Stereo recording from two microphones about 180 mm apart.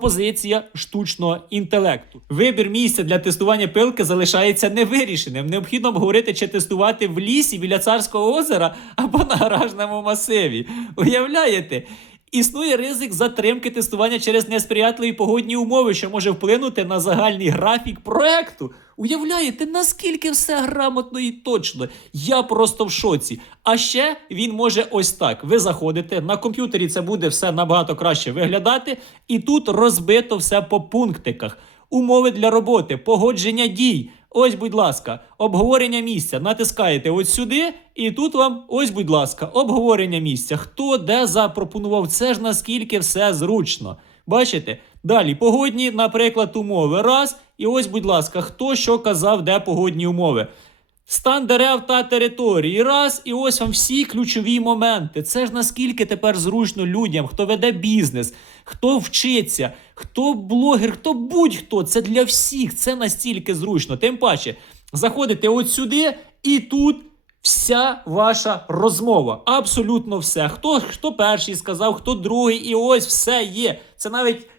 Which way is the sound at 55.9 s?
45° right (ahead or behind).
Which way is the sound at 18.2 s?
25° right (ahead or behind).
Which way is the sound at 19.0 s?
30° right (ahead or behind).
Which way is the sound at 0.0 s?
40° right (ahead or behind).